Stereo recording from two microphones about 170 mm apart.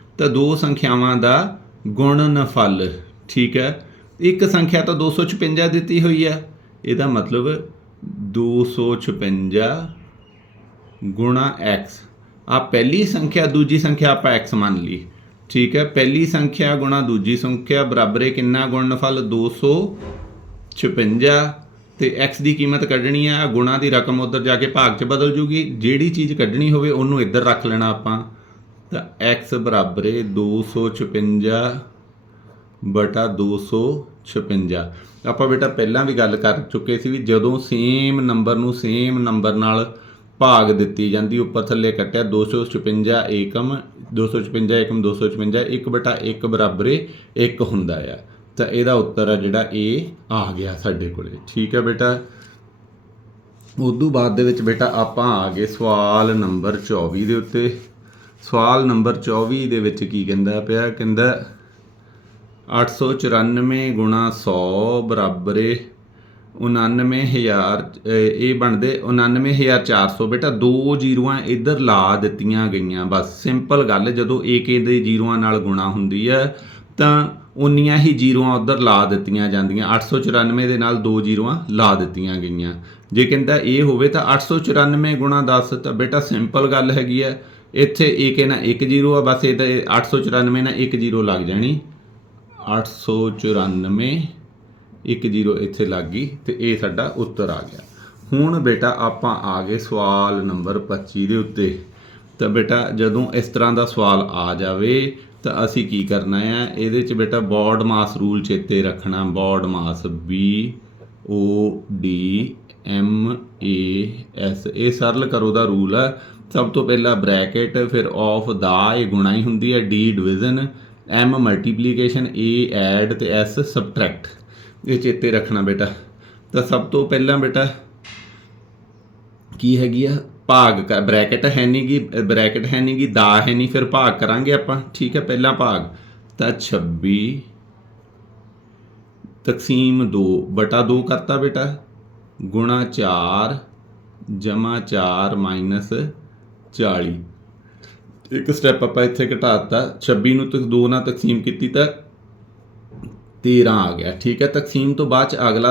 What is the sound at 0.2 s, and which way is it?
Speech, 40° right (ahead or behind).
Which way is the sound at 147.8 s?
35° right (ahead or behind).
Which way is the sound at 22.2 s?
40° right (ahead or behind).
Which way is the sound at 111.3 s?
35° right (ahead or behind).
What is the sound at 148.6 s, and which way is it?
Speech, 30° right (ahead or behind).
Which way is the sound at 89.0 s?
35° right (ahead or behind).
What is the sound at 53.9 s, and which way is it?
Speech, 20° right (ahead or behind).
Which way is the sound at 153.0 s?
35° right (ahead or behind).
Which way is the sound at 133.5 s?
35° right (ahead or behind).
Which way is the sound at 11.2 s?
40° right (ahead or behind).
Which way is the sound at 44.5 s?
35° right (ahead or behind).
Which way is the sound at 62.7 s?
35° right (ahead or behind).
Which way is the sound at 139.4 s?
35° right (ahead or behind).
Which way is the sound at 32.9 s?
40° right (ahead or behind).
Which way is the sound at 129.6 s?
35° right (ahead or behind).